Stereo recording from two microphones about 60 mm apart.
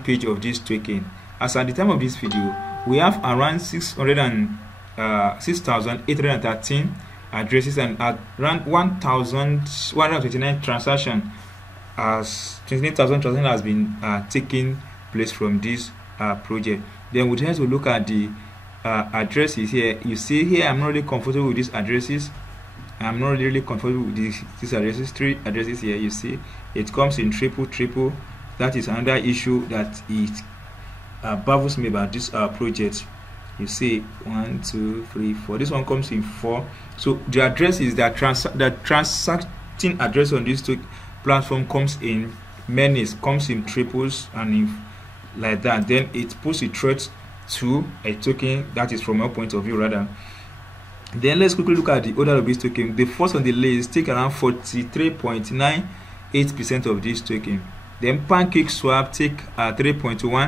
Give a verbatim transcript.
page of this token. As at the time of this video, we have around six hundred and uh, six thousand eight hundred thirteen addresses and at around one thousand one hundred twenty-nine transactions, as twenty-nine thousand transactions has been uh, taken place from this uh, project. Then we tend to look at the uh, addresses here. You see here, I'm not really comfortable with these addresses. I'm not really comfortable with these, these addresses. Three addresses here. You see, it comes in triple triple. That is another issue that it uh, baffles me about this uh, project. You see, one, two, three, four. This one comes in four. So the address is that trans the transacting address on this platform comes in many, comes in triples and in like that. Then it puts a threat to a token that is from our point of view rather. Then let's quickly look at the order of this token. The first on the list take around forty-three point nine eight percent of this token. Then PancakeSwap take uh, three point one.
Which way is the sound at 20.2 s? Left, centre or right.
Centre.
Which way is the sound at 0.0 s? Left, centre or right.
Centre.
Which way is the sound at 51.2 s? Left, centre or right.
Centre.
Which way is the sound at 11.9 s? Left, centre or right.
Centre.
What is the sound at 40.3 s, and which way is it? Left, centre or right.
Speech, centre.